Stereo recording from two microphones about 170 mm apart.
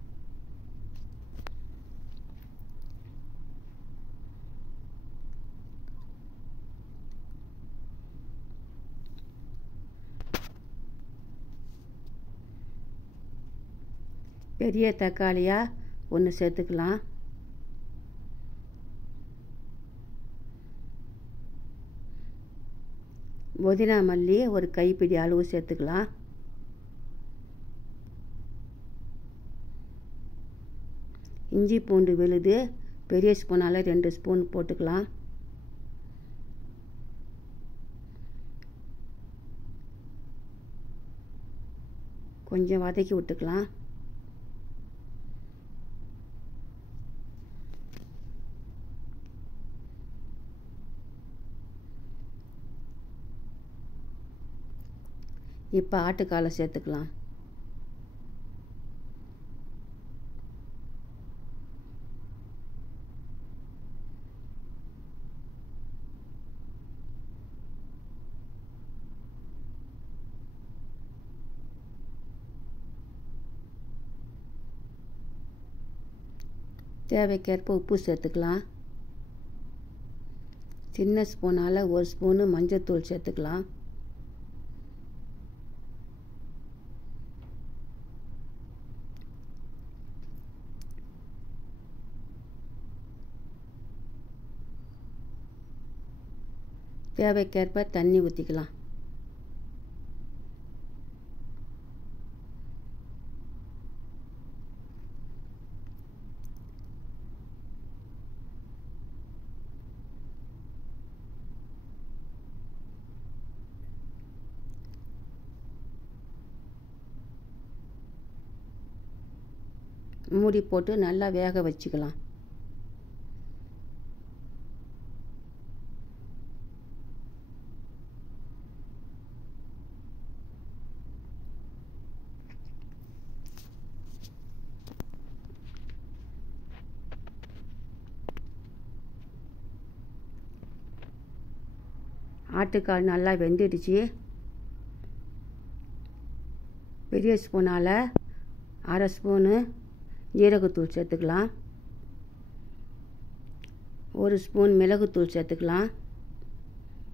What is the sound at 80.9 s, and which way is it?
Speech, 25° left (ahead or behind).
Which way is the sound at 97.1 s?
25° left (ahead or behind).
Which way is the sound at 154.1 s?
15° left (ahead or behind).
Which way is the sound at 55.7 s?
25° left (ahead or behind).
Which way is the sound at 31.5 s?
15° left (ahead or behind).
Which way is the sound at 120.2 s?
20° left (ahead or behind).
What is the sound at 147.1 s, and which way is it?
Speech, 15° left (ahead or behind).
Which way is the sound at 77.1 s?
25° left (ahead or behind).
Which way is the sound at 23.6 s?
15° left (ahead or behind).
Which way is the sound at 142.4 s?
15° left (ahead or behind).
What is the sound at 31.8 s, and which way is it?
Speech, 15° left (ahead or behind).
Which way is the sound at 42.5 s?
20° left (ahead or behind).